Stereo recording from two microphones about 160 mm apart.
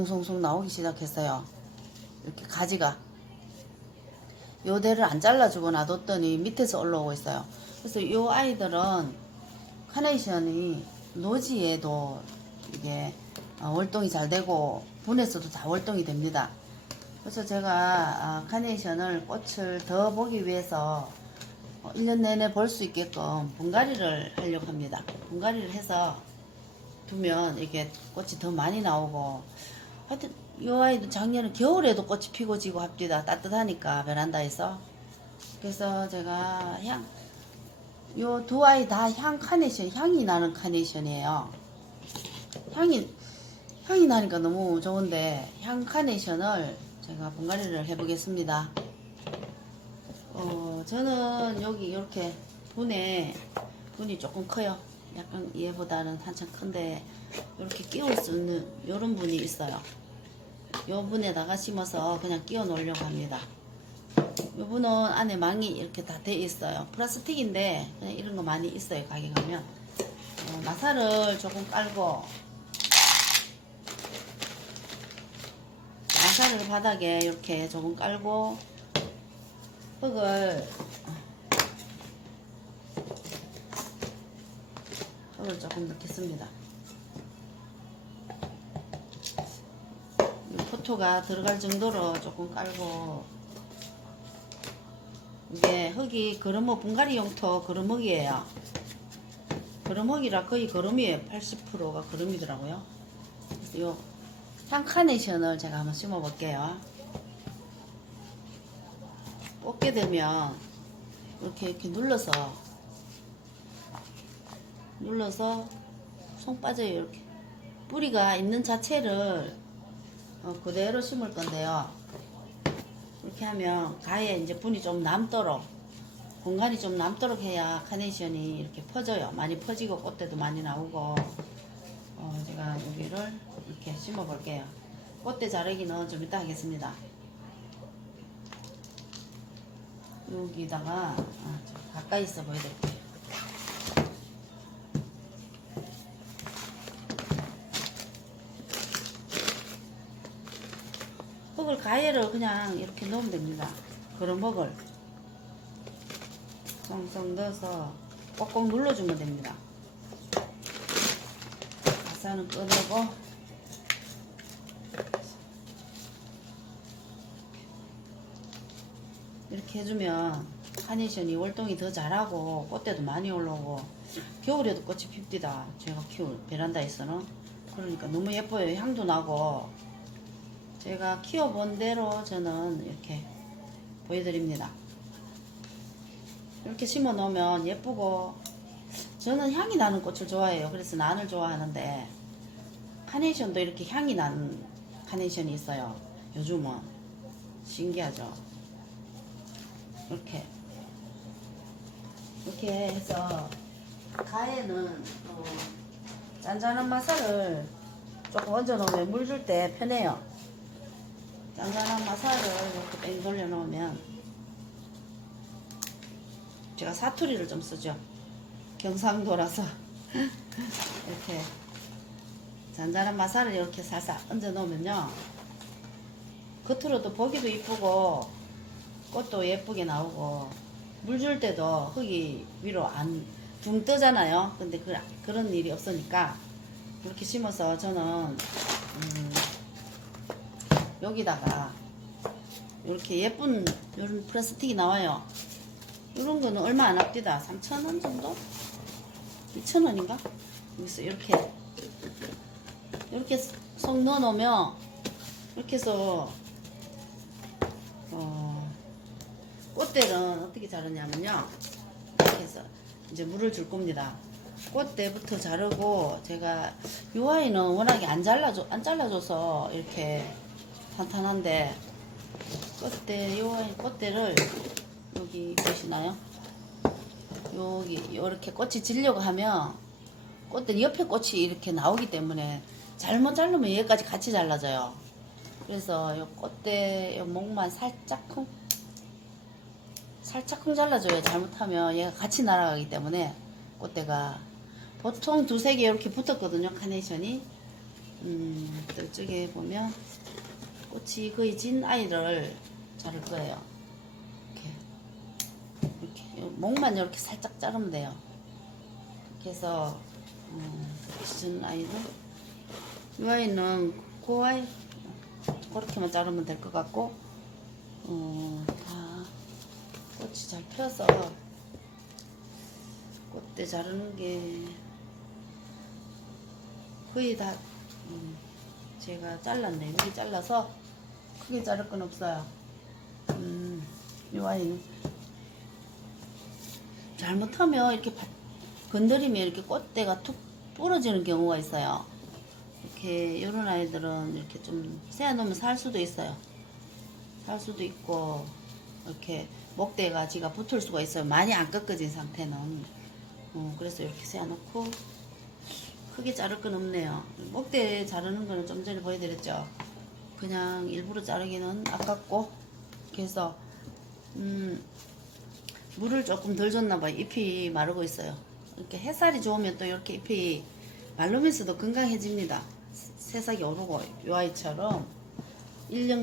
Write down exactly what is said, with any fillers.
송송 나오기 시작했어요. 이렇게 가지가 요 대를 안 잘라주고 놔뒀더니 밑에서 올라오고 있어요. 그래서 요 아이들은 카네이션이 노지에도 이게 월동이 잘 되고 분에서도 다 월동이 됩니다. 그래서 제가 카네이션을 꽃을 더 보기 위해서 일 년 내내 볼 수 있게끔 분갈이를 하려고 합니다. 분갈이를 해서 두면 이게 꽃이 더 많이 나오고, 하여튼 이 아이도 작년에 겨울에도 꽃이 피고 지고 합디다. 따뜻하니까 베란다에서. 그래서 제가 향, 요 두 아이 다 향 카네이션, 향이 나는 카네이션이에요. 향이 향이 나니까 너무 좋은데 향 카네이션을 제가 분갈이를 해보겠습니다. 어, 저는 여기 이렇게 분에 분이 조금 커요. 약간 얘보다는 한참 큰데 이렇게 끼울 수 있는 요런 분이 있어요. 요 분에다가 심어서 그냥 끼워 놓으려고 합니다. 요 분은 안에 망이 이렇게 다 돼 있어요. 플라스틱인데 그냥 이런 거 많이 있어요. 가게 가면. 어, 나사를 조금 깔고, 나사를 바닥에 이렇게 조금 깔고 흙을 흙을 조금 넣겠습니다. 포토가 들어갈 정도로 조금 깔고, 이게 흙이 거름목, 분갈이 용토 거름목이에요. 거름목이라 거의 거름이에요. 팔십 퍼센트가 거름이더라고요. 그래서 요 향 카네이션을 제가 한번 심어 볼게요. 뽑게 되면 이렇게 이렇게 눌러서 눌러서 송 빠져요. 이렇게 뿌리가 있는 자체를 어, 그대로 심을 건데요. 이렇게 하면 가에 이제 분이 좀 남도록, 공간이 좀 남도록 해야 카네이션이 이렇게 퍼져요. 많이 퍼지고 꽃대도 많이 나오고. 어, 제가 여기를 이렇게 심어 볼게요. 꽃대 자르기는 좀 이따 하겠습니다. 여기다가 아, 가까이 있어 보여드릴게요. 흙을 가해를 그냥 이렇게 넣으면 됩니다. 그런 흙을 쏙쏙 넣어서 꼭꼭 눌러주면 됩니다. 가사는 꺼내고, 이렇게 해주면 카네이션이 월동이 더 잘하고 꽃대도 많이 올라오고 겨울에도 꽃이 핍디다. 제가 키울 베란다에서는. 그러니까 너무 예뻐요. 향도 나고. 제가 키워본 대로 저는 이렇게 보여드립니다. 이렇게 심어 놓으면 예쁘고, 저는 향이 나는 꽃을 좋아해요. 그래서 난을 좋아하는데 카네이션도 이렇게 향이 나는 카네이션이 있어요. 요즘은 신기하죠. 이렇게 이렇게 해서 가에는 어, 짠짠한 마살을 조금 얹어 놓으면 물 줄 때 편해요. 짠짠한 마살을 이렇게 뺑 돌려 놓으면, 제가 사투리를 좀 쓰죠. 경상도라서 이렇게 잔잔한 마살을 이렇게 살살 얹어 놓으면요, 겉으로도 보기도 이쁘고 꽃도 예쁘게 나오고, 물 줄 때도 흙이 위로 안 붕 뜨잖아요. 근데 그, 그런 일이 없으니까 그렇게 심어서 저는 음, 여기다가 이렇게 예쁜 이런 플라스틱이 나와요. 이런 거는 얼마 안 합디다. 삼천 원 정도? 이천 원인가? 여기서 이렇게 이렇게 속 넣어 놓으면, 이렇게 해서 어, 꽃대는 어떻게 자르냐면요, 이렇게 해서 이제 물을 줄 겁니다. 꽃대부터 자르고, 제가 이 아이는 워낙에 안 잘라줘, 안 잘라줘서 이렇게 탄탄한데, 꽃대, 이 아이 꽃대를 여기 보시나요? 여기 이렇게 꽃이 지려고 하면, 꽃대 옆에 꽃이 이렇게 나오기 때문에 잘못 자르면 얘까지 같이 잘라져요. 그래서 이 꽃대 이 목만 살짝쿵 살짝쿵 잘라줘요. 잘못하면 얘가 같이 날아가기 때문에. 꽃대가 보통 두세 개 이렇게 붙었거든요, 카네이션이. 음, 또 이쪽에 보면 꽃이 거의 진 아이를 자를 거예요. 이렇게 이렇게 목만 이렇게 살짝 자르면 돼요. 이렇게 해서 음, 진 아이를, 이 아이는 그 아이 그렇게만 자르면 될 것 같고, 어, 다 꽃이 잘 펴서 꽃대 자르는 게 거의 다 음, 제가 잘랐네. 여기 잘라서 크게 자를 건 없어요. 음, 이 아이는 잘못하면 이렇게 건드리면 이렇게 꽃대가 툭 부러지는 경우가 있어요. 이렇게 요런 아이들은 이렇게 좀 세워놓으면 살 수도 있어요. 살 수도 있고, 이렇게 목대가 지가 붙을 수가 있어요. 많이 안 꺾어진 상태는. 어, 그래서 이렇게 세워놓고, 크게 자를 건 없네요. 목대 자르는 거는 좀 전에 보여드렸죠. 그냥 일부러 자르기는 아깝고, 그래서 음, 물을 조금 덜 줬나봐요. 잎이 마르고 있어요. 이렇게 햇살이 좋으면 또 이렇게 잎이 마르면서도 건강해집니다. 새싹이 오르고, 요 아이처럼 일 년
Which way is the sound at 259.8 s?
40° right (ahead or behind).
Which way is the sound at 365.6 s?
60° right (ahead or behind).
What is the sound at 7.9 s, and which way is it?
A woman's voice, 40° right (ahead or behind).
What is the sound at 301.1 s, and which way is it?
Speech, 45° right (ahead or behind).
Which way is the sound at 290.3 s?
35° right (ahead or behind).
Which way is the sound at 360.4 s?
65° right (ahead or behind).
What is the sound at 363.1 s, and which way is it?
Speech, 35° right (ahead or behind).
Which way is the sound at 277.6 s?
35° right (ahead or behind).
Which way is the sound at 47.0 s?
35° right (ahead or behind).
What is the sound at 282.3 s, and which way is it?
A woman's voice, 35° right (ahead or behind).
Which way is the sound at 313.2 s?
65° right (ahead or behind).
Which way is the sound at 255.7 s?
40° right (ahead or behind).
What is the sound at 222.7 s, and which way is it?
A woman's voice, 55° right (ahead or behind).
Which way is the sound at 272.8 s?
40° right (ahead or behind).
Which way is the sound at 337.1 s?
50° right (ahead or behind).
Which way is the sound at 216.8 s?
45° right (ahead or behind).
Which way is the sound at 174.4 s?
40° right (ahead or behind).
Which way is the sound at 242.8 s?
50° right (ahead or behind).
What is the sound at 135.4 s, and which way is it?
A woman's voice, 40° right (ahead or behind).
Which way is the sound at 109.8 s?
45° right (ahead or behind).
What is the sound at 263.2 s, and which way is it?
Speech, 45° right (ahead or behind).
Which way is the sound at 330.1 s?
40° right (ahead or behind).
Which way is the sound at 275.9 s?
40° right (ahead or behind).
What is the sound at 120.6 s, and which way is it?
A woman's voice, 40° right (ahead or behind).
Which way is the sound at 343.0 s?
50° right (ahead or behind).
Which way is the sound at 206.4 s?
15° right (ahead or behind).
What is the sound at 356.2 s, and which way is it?
Speech, 50° right (ahead or behind).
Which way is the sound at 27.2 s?
50° right (ahead or behind).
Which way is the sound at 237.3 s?
45° right (ahead or behind).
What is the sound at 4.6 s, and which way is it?
A woman's voice, 25° right (ahead or behind).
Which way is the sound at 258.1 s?
50° right (ahead or behind).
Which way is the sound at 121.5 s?
20° right (ahead or behind).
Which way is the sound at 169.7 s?
40° right (ahead or behind).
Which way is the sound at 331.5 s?
25° right (ahead or behind).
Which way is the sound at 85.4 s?
35° right (ahead or behind).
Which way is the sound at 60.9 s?
45° right (ahead or behind).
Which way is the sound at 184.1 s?
40° right (ahead or behind).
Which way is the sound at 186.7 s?
45° right (ahead or behind).